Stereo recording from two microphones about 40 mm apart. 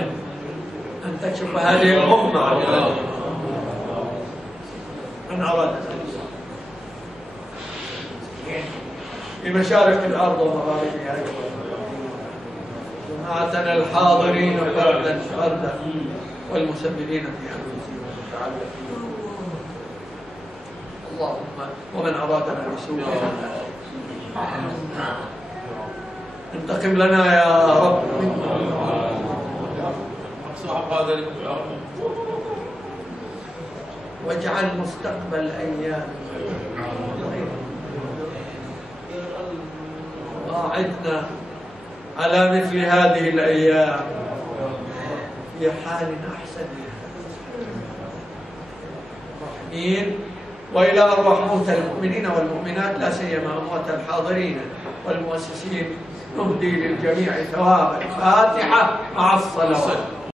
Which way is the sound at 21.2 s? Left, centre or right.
Centre.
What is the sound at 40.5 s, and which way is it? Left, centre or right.
A man's voice, centre.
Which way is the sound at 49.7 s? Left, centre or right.
Centre.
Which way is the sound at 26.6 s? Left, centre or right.
Centre.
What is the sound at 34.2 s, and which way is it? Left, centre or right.
A man's voice, centre.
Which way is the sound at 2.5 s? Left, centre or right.
Centre.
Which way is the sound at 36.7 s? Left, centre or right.
Centre.